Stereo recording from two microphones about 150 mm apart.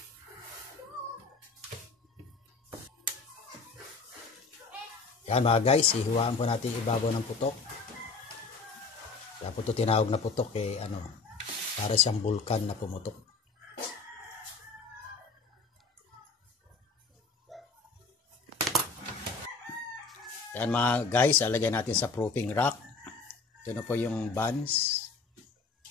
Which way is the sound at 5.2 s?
45° left (ahead or behind).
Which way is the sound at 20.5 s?
10° left (ahead or behind).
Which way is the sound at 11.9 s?
40° left (ahead or behind).